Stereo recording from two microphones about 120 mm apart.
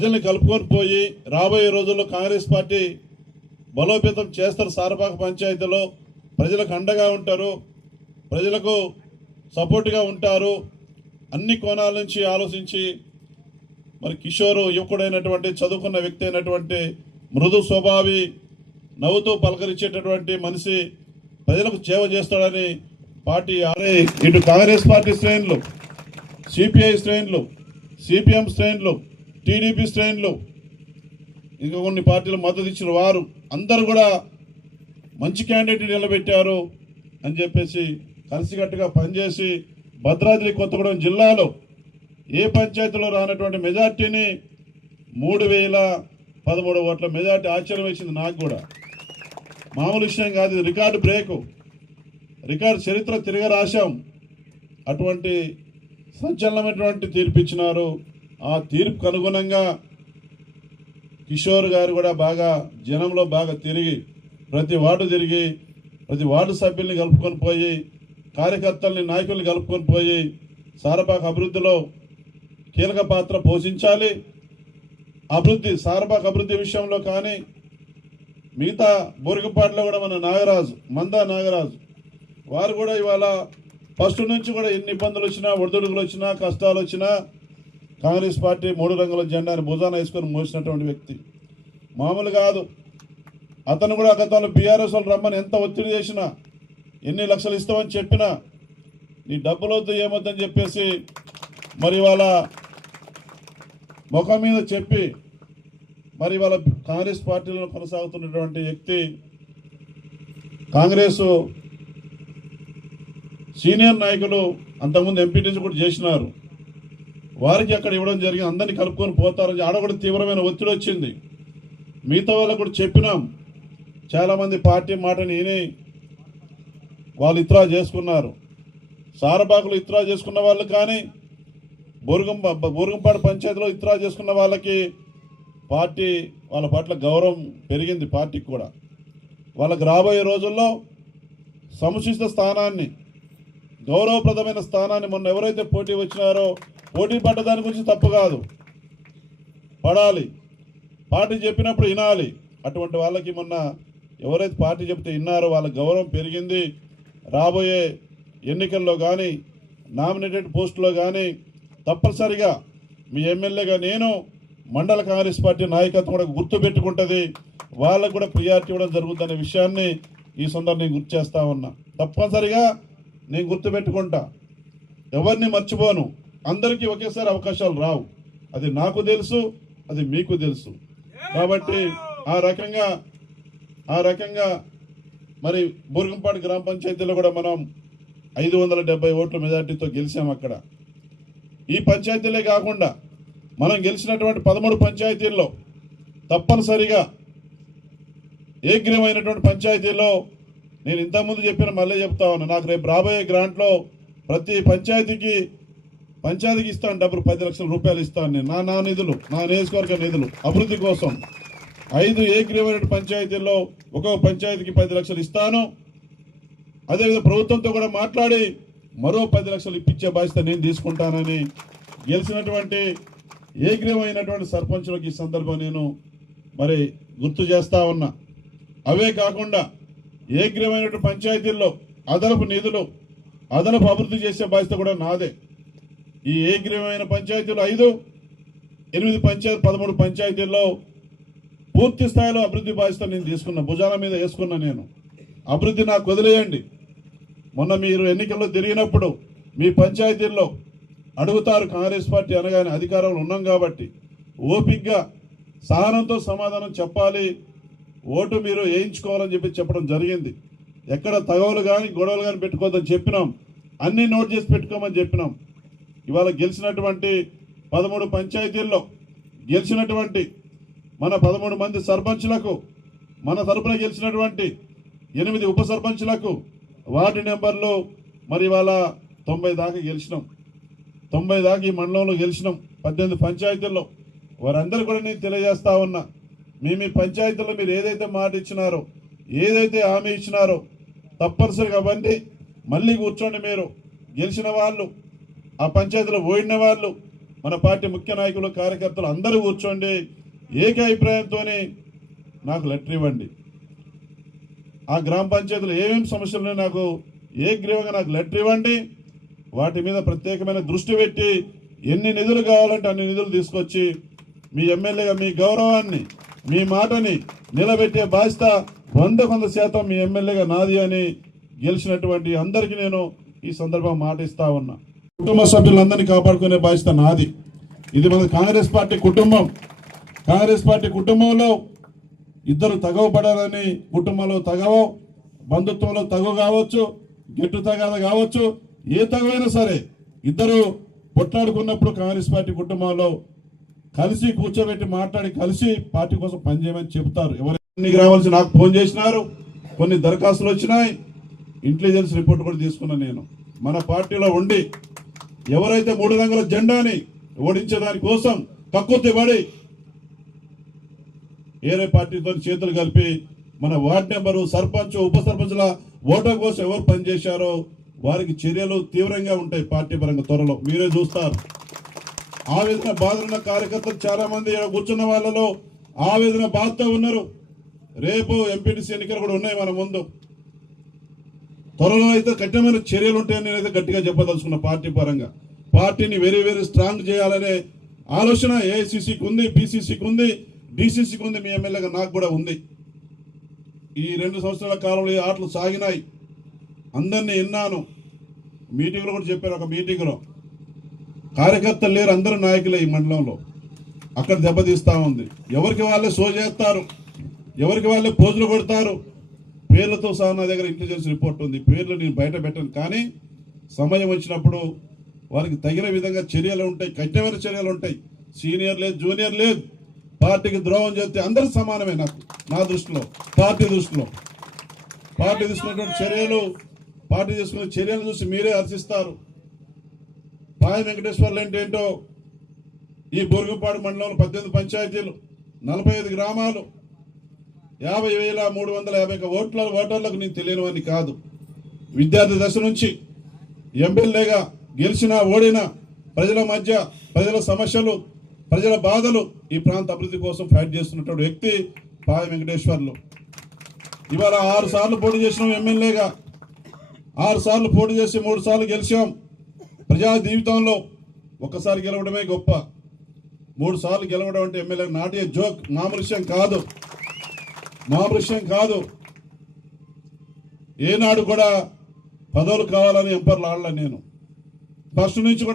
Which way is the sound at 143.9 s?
40° left (ahead or behind).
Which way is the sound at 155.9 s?
40° left (ahead or behind).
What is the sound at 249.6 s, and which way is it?
A man's voice, 40° left (ahead or behind).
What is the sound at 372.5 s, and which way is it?
A man's voice, 25° left (ahead or behind).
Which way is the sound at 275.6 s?
40° left (ahead or behind).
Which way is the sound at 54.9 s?
40° left (ahead or behind).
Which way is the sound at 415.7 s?
15° left (ahead or behind).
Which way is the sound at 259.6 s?
50° left (ahead or behind).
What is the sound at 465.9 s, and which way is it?
A man's voice, 20° left (ahead or behind).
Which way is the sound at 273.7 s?
55° left (ahead or behind).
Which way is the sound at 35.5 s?
35° left (ahead or behind).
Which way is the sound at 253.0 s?
50° left (ahead or behind).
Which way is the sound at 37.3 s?
40° left (ahead or behind).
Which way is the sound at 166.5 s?
40° left (ahead or behind).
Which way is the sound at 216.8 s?
35° left (ahead or behind).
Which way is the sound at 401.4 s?
30° left (ahead or behind).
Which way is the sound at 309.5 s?
40° left (ahead or behind).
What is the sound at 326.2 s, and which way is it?
A man's voice, 65° left (ahead or behind).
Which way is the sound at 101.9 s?
70° left (ahead or behind).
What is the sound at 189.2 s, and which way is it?
A man's voice, 55° left (ahead or behind).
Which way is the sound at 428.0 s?
25° left (ahead or behind).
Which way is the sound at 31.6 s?
30° left (ahead or behind).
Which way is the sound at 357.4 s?
25° left (ahead or behind).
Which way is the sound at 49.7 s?
35° left (ahead or behind).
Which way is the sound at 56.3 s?
50° left (ahead or behind).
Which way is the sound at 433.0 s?
20° left (ahead or behind).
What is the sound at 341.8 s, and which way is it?
Speech, 40° left (ahead or behind).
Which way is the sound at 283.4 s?
45° left (ahead or behind).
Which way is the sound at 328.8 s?
50° left (ahead or behind).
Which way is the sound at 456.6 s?
60° right (ahead or behind).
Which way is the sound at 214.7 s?
35° left (ahead or behind).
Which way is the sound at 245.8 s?
30° left (ahead or behind).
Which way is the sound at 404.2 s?
25° left (ahead or behind).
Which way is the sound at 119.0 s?
30° left (ahead or behind).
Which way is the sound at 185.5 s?
50° left (ahead or behind).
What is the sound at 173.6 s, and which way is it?
A man's voice, 25° left (ahead or behind).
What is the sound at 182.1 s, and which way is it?
A man's voice, 30° left (ahead or behind).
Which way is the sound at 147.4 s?
55° left (ahead or behind).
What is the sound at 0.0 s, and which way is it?
Speech, 55° left (ahead or behind).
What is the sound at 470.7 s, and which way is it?
A man's voice, 20° left (ahead or behind).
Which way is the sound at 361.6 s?
20° left (ahead or behind).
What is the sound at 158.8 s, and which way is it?
A man's voice, 35° left (ahead or behind).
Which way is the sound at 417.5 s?
25° left (ahead or behind).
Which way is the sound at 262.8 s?
55° left (ahead or behind).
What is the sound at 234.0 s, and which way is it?
A man's voice, 25° left (ahead or behind).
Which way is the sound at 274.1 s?
35° left (ahead or behind).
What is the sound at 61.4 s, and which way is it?
A man's voice, 35° left (ahead or behind).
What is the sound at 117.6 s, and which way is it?
A man's voice, 30° left (ahead or behind).